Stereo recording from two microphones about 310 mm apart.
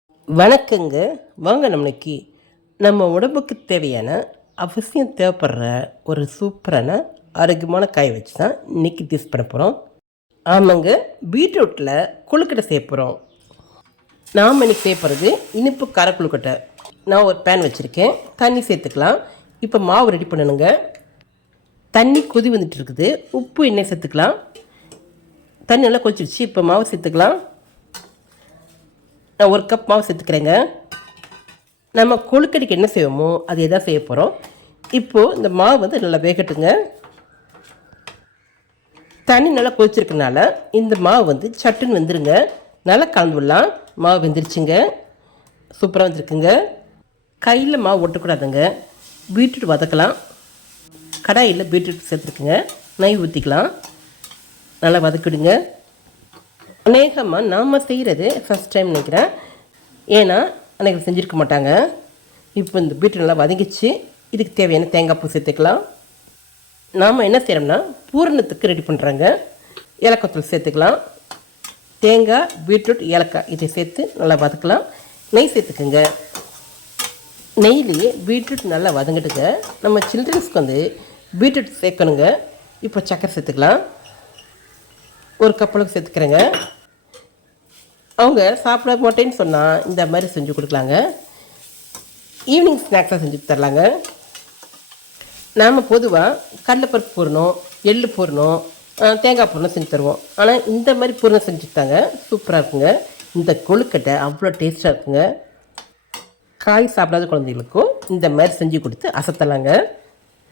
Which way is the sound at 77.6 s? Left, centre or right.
Centre.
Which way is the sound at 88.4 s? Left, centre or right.
Centre.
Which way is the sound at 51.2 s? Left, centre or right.
Centre.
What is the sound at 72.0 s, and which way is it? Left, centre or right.
Stir, centre.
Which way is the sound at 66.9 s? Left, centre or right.
Centre.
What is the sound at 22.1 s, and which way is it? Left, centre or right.
Speech, centre.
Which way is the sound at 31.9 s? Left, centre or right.
Centre.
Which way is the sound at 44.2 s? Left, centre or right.
Centre.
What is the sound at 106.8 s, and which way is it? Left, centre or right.
Speech, centre.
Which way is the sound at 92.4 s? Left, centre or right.
Centre.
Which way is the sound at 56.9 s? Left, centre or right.
Centre.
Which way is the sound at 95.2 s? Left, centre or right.
Centre.